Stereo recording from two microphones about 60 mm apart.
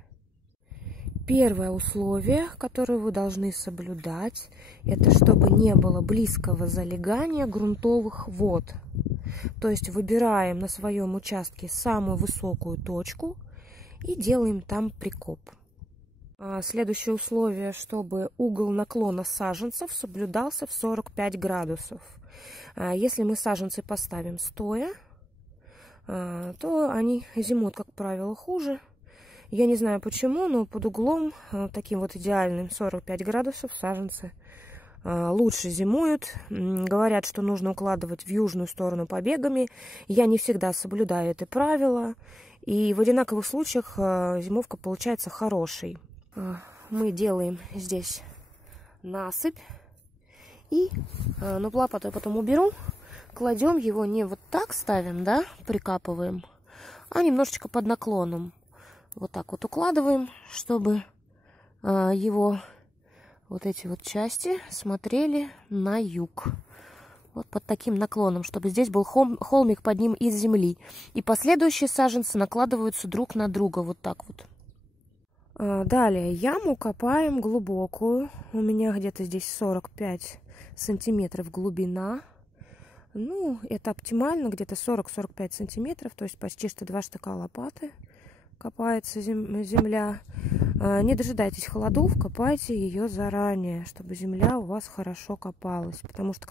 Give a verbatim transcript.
Первое условие, которое вы должны соблюдать, это чтобы не было близкого залегания грунтовых вод. То есть выбираем на своем участке самую высокую точку и делаем там прикоп. Следующее условие, чтобы угол наклона саженцев соблюдался в сорок пять градусов. Если мы саженцы поставим стоя, то они зимуют, как правило, хуже. Я не знаю почему, но под углом таким вот идеальным сорок пять градусов саженцы лучше зимуют. Говорят, что нужно укладывать в южную сторону побегами. Я не всегда соблюдаю это правило. И в одинаковых случаях зимовка получается хорошей. Мы делаем здесь насыпь. И ну, лопату я потом уберу. Кладем его не вот так ставим, да, прикапываем, а немножечко под наклоном. Вот так вот укладываем, чтобы а, его вот эти вот части смотрели на юг. Вот под таким наклоном, чтобы здесь был холм, холмик под ним из земли. И последующие саженцы накладываются друг на друга, вот так вот. А, далее яму копаем глубокую. У меня где-то здесь сорок пять сантиметров глубина. Ну, это оптимально, где-то сорок-сорок пять сантиметров, то есть почти что два штыка лопаты копается земля. Не дожидайтесь холодов, копайте ее заранее, чтобы земля у вас хорошо копалась, потому что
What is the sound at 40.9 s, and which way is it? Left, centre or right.
Speech, centre.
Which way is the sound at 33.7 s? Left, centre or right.
Right.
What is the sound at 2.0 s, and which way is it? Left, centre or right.
A woman's voice, right.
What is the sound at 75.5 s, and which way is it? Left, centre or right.
A woman's voice, centre.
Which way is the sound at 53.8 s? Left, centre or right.
Centre.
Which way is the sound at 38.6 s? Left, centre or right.
Centre.